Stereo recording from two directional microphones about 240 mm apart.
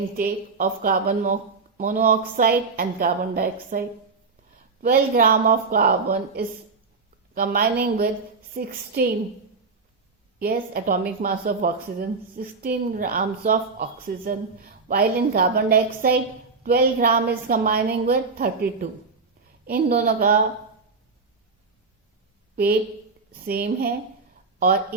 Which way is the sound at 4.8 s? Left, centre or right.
Right.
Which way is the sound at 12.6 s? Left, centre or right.
Right.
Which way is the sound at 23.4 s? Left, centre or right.
Right.